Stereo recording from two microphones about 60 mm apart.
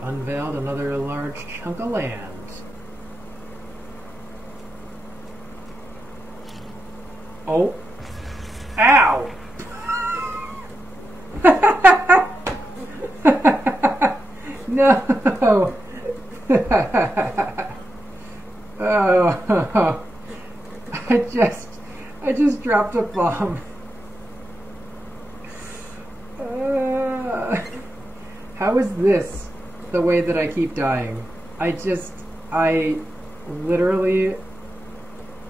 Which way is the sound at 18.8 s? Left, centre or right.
Right.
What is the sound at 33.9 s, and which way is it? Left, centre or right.
Speech, right.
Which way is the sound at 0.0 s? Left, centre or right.
Right.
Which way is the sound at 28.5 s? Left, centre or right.
Right.